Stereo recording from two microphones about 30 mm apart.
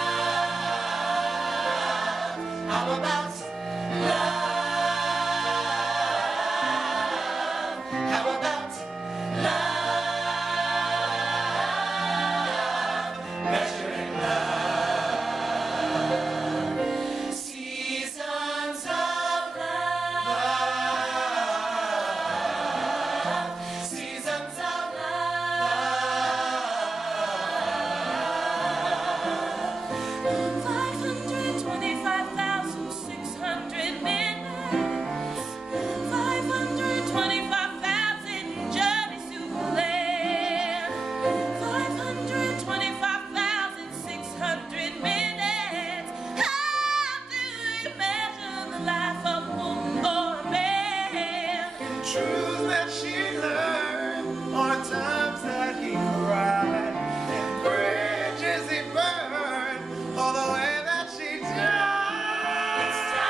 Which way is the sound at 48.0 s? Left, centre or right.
Right.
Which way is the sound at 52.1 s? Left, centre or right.
Centre.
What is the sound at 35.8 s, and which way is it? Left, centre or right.
Music, centre.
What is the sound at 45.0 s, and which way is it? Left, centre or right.
Music, right.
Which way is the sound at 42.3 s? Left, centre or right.
Centre.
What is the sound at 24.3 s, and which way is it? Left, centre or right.
Choir, centre.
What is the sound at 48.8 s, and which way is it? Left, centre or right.
Music, centre.